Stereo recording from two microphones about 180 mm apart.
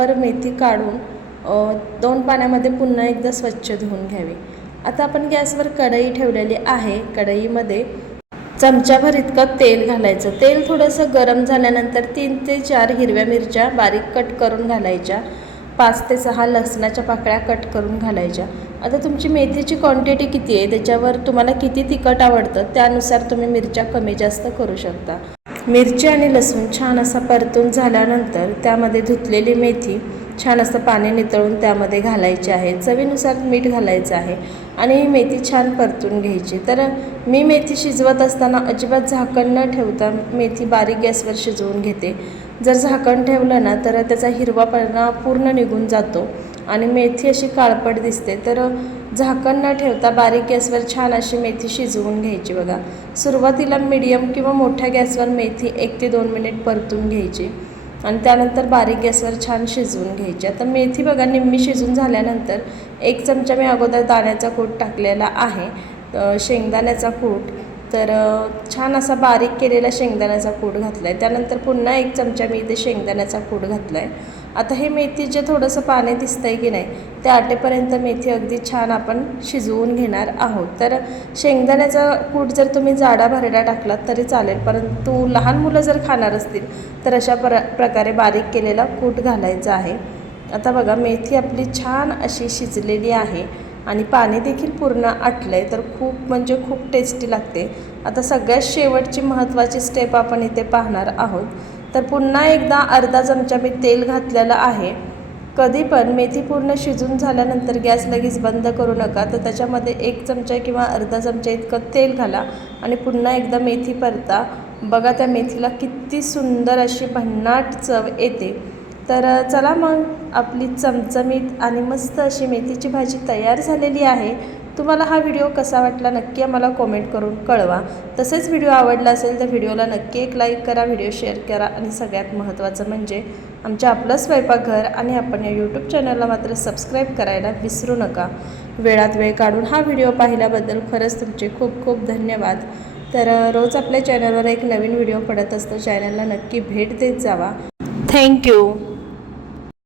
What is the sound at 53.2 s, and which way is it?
A woman's voice, 25° right (ahead or behind).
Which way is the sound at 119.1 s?
25° right (ahead or behind).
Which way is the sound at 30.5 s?
25° right (ahead or behind).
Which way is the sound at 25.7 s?
30° right (ahead or behind).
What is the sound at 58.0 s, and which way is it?
A woman's voice, 25° right (ahead or behind).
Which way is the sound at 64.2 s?
25° right (ahead or behind).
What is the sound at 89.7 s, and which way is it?
A woman's voice, 25° right (ahead or behind).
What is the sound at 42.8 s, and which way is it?
A woman's voice, 25° right (ahead or behind).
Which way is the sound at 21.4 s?
30° right (ahead or behind).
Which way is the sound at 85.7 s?
20° right (ahead or behind).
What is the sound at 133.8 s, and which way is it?
A woman's voice, 20° right (ahead or behind).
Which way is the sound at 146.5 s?
20° left (ahead or behind).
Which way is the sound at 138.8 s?
35° right (ahead or behind).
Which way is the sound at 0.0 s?
35° right (ahead or behind).